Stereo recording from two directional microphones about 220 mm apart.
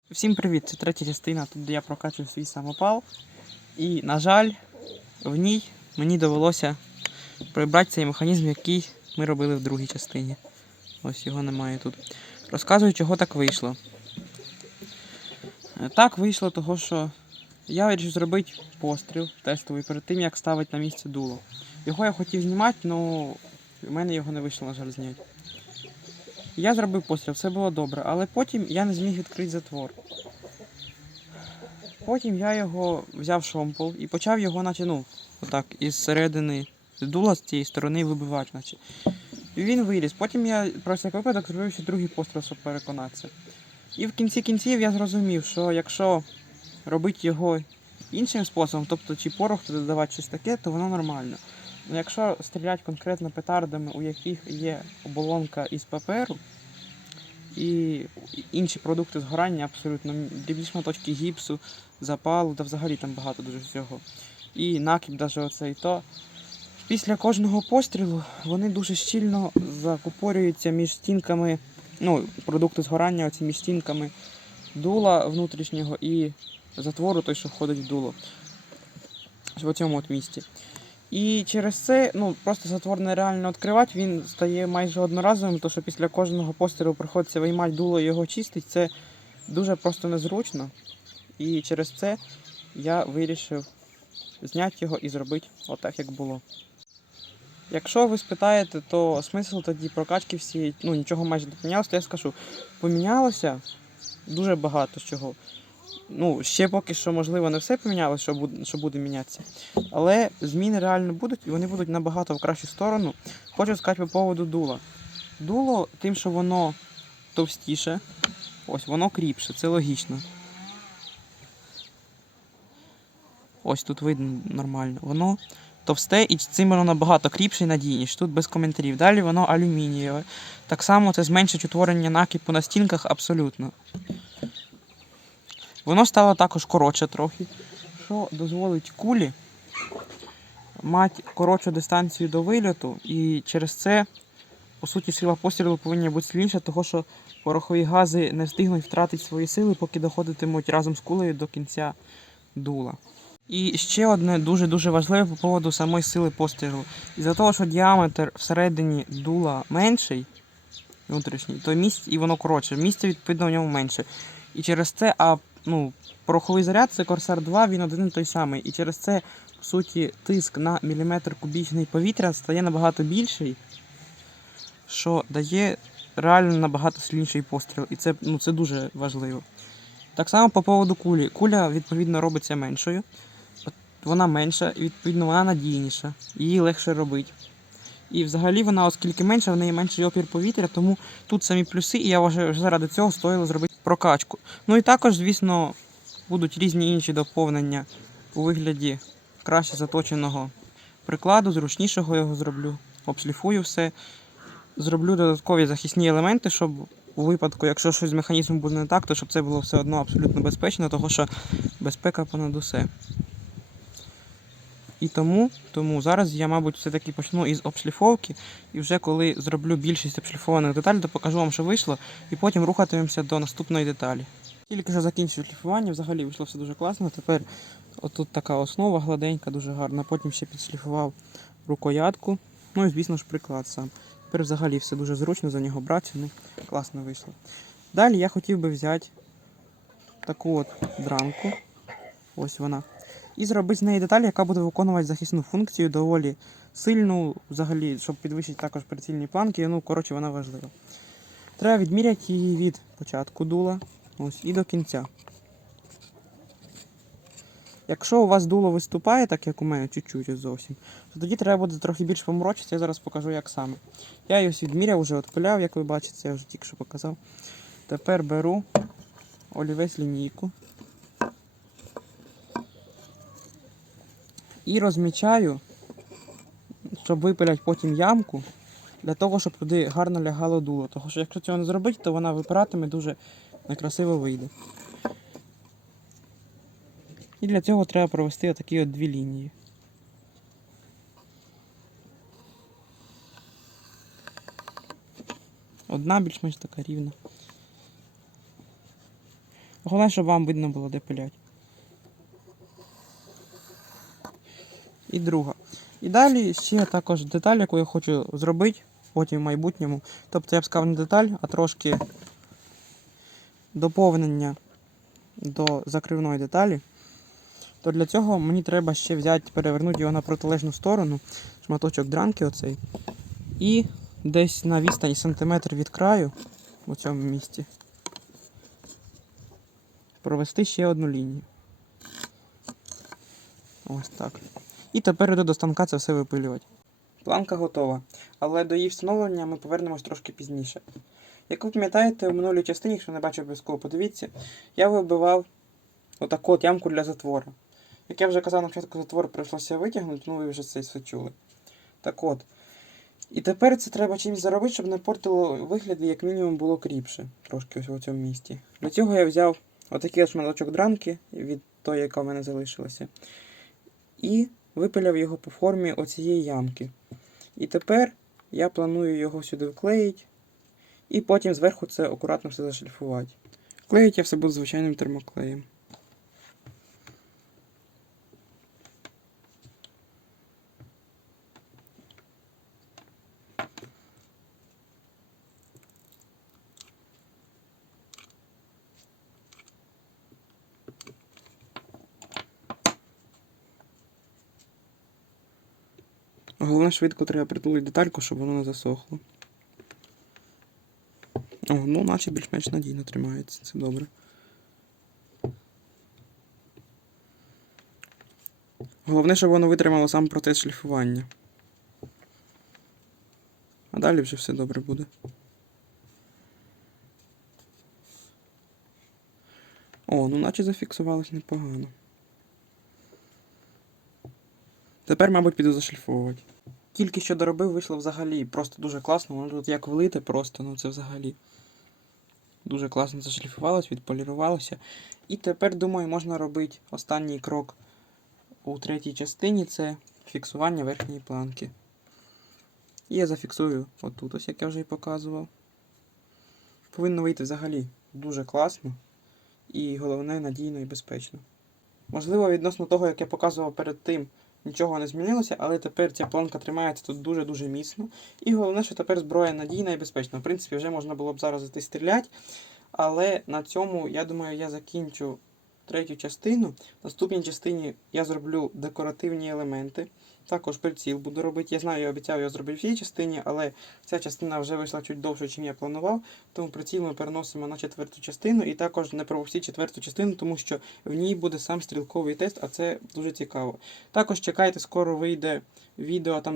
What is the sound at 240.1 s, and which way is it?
Speech, 15° right (ahead or behind).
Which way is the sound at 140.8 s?
10° left (ahead or behind).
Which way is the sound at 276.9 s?
15° right (ahead or behind).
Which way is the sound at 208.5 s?
15° left (ahead or behind).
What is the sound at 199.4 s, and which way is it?
Speech, 15° left (ahead or behind).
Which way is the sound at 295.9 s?
30° right (ahead or behind).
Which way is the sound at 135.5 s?
Centre (ahead or behind).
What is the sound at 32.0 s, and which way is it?
Speech, 10° left (ahead or behind).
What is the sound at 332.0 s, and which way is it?
Scissors, 5° right (ahead or behind).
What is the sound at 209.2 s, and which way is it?
Speech, 10° right (ahead or behind).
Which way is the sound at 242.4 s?
15° right (ahead or behind).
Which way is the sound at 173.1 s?
25° left (ahead or behind).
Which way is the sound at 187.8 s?
25° left (ahead or behind).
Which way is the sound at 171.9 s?
5° right (ahead or behind).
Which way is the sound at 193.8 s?
5° right (ahead or behind).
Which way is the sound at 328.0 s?
5° right (ahead or behind).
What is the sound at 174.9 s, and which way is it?
Speech, centre (ahead or behind).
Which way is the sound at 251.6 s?
15° right (ahead or behind).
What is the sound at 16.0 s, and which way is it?
Speech, 5° left (ahead or behind).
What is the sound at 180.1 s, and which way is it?
Speech, 20° right (ahead or behind).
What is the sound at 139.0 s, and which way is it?
Speech, 5° right (ahead or behind).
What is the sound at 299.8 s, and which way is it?
Speech, 30° right (ahead or behind).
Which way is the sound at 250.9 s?
15° right (ahead or behind).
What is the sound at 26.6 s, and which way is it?
Speech, 5° left (ahead or behind).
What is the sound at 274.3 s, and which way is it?
Speech, 15° right (ahead or behind).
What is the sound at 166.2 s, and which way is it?
Speech, 15° left (ahead or behind).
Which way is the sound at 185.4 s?
15° left (ahead or behind).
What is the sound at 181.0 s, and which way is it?
Speech, 20° left (ahead or behind).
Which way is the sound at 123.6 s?
Centre (ahead or behind).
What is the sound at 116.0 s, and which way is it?
Speech, 5° left (ahead or behind).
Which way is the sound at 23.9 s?
10° left (ahead or behind).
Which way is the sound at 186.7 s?
15° right (ahead or behind).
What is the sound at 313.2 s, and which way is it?
Speech, 15° right (ahead or behind).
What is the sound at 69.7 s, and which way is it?
Speech, 10° right (ahead or behind).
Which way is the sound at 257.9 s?
15° right (ahead or behind).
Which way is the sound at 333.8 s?
15° right (ahead or behind).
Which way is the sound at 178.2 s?
20° left (ahead or behind).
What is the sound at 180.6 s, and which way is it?
Speech, 5° left (ahead or behind).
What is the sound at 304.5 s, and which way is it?
Speech, 20° right (ahead or behind).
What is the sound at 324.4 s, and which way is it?
Speech, 25° right (ahead or behind).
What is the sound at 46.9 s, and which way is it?
Speech, centre (ahead or behind).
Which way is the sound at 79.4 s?
Centre (ahead or behind).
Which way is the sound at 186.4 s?
Centre (ahead or behind).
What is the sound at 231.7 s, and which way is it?
Speech, 10° right (ahead or behind).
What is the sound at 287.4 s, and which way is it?
Speech, 30° right (ahead or behind).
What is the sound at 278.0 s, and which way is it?
Speech, 15° right (ahead or behind).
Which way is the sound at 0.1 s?
Centre (ahead or behind).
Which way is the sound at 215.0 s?
10° right (ahead or behind).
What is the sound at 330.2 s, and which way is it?
Speech, 20° right (ahead or behind).